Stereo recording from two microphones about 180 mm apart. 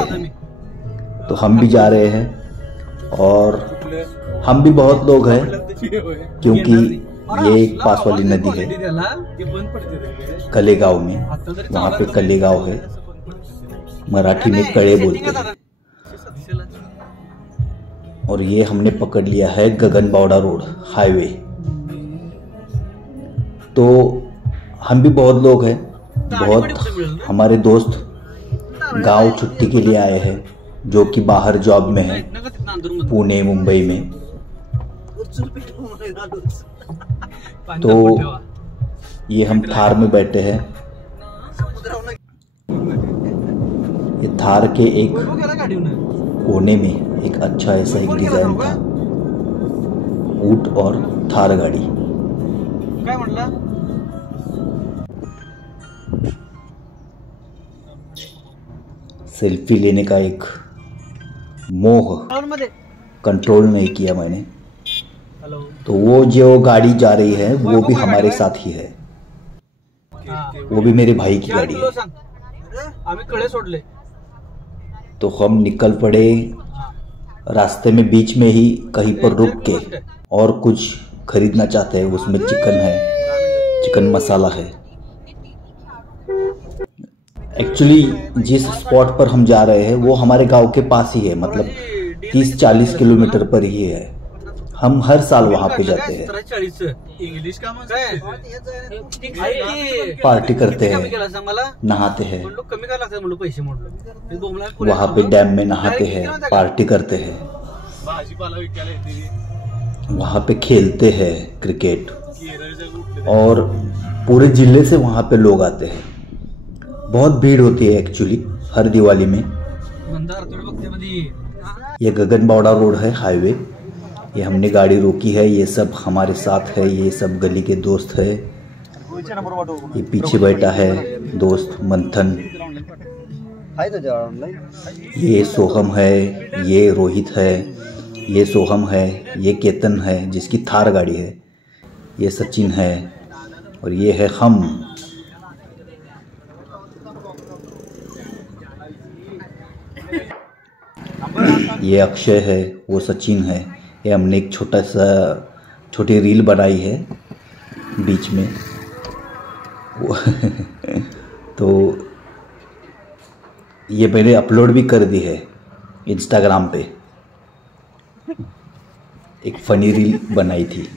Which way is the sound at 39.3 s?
25° left (ahead or behind).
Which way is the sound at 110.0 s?
25° left (ahead or behind).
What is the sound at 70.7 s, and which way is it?
Speech, 30° left (ahead or behind).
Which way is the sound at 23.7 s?
25° left (ahead or behind).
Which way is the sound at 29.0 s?
25° left (ahead or behind).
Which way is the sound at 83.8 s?
30° left (ahead or behind).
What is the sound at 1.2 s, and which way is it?
Speech, 20° left (ahead or behind).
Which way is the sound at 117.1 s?
25° left (ahead or behind).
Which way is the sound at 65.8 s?
25° left (ahead or behind).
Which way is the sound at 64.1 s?
25° left (ahead or behind).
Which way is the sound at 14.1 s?
30° left (ahead or behind).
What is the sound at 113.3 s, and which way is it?
A man's voice, 25° left (ahead or behind).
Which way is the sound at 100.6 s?
30° left (ahead or behind).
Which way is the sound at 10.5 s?
25° left (ahead or behind).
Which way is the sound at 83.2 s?
10° right (ahead or behind).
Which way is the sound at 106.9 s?
25° left (ahead or behind).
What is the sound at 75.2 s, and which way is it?
A man's voice, 30° left (ahead or behind).